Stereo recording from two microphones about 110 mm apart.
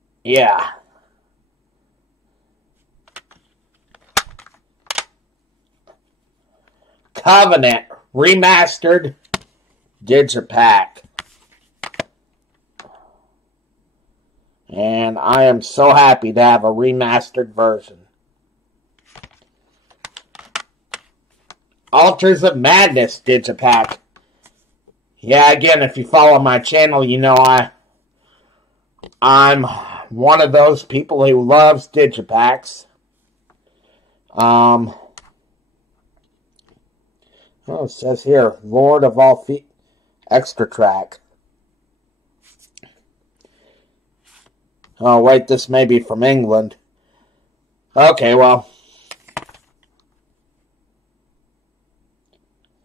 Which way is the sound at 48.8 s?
60° right (ahead or behind).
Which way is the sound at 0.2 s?
50° right (ahead or behind).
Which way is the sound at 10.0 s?
50° right (ahead or behind).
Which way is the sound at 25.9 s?
30° right (ahead or behind).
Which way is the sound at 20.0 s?
5° right (ahead or behind).